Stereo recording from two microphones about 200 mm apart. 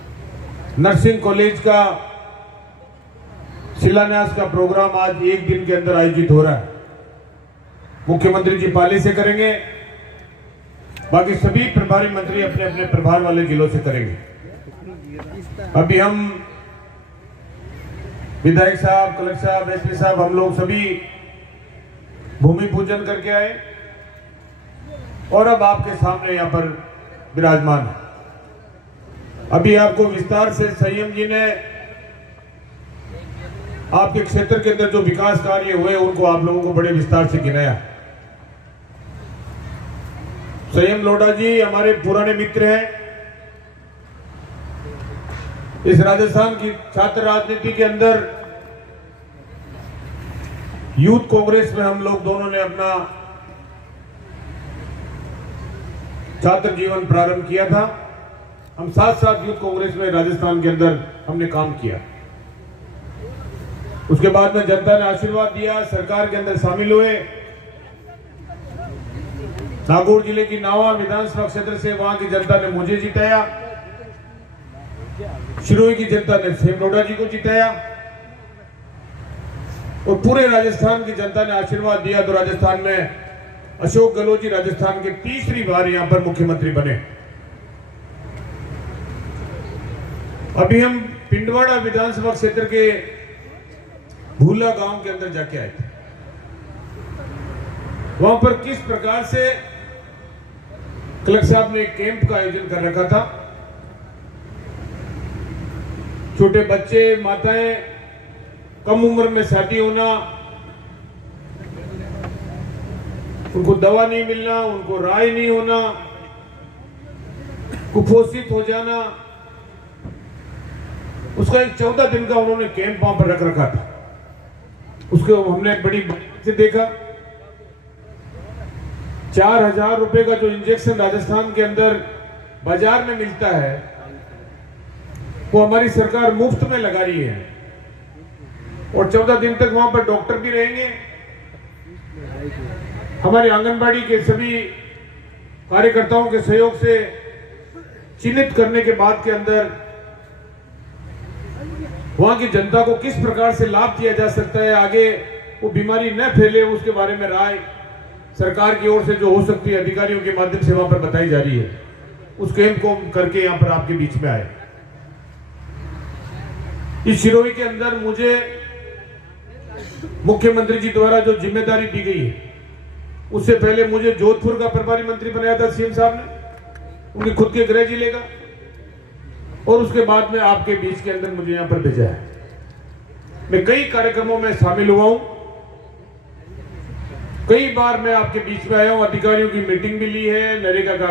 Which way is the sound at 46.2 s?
30° right (ahead or behind).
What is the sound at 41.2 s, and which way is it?
A man's voice, 35° right (ahead or behind).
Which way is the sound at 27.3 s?
35° right (ahead or behind).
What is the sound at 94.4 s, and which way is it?
A man's voice, 35° right (ahead or behind).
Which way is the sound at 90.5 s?
35° right (ahead or behind).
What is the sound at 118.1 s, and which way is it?
Speech, 35° right (ahead or behind).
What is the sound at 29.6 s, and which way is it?
A man's voice, 35° right (ahead or behind).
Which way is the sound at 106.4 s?
35° right (ahead or behind).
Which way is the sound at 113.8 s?
30° right (ahead or behind).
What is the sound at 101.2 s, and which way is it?
Speech, 35° right (ahead or behind).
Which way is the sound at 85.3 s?
35° right (ahead or behind).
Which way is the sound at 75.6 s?
35° right (ahead or behind).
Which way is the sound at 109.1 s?
35° right (ahead or behind).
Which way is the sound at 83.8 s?
35° right (ahead or behind).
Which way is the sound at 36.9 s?
35° right (ahead or behind).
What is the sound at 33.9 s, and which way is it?
A man's voice, 35° right (ahead or behind).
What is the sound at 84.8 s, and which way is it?
A man's voice, 55° right (ahead or behind).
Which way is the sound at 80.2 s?
35° right (ahead or behind).